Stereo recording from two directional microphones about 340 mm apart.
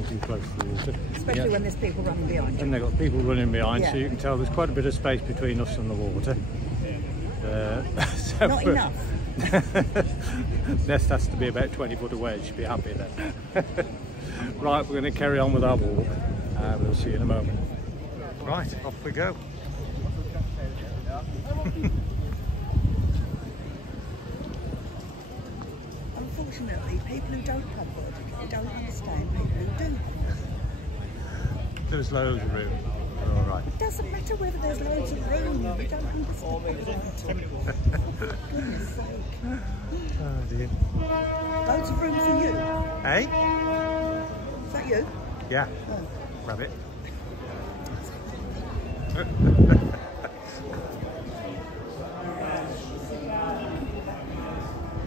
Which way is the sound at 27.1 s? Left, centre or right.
Left.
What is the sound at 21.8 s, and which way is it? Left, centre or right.
Speech, centre.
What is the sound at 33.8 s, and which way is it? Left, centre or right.
Speech, left.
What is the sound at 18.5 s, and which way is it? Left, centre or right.
Speech, centre.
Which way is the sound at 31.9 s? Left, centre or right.
Centre.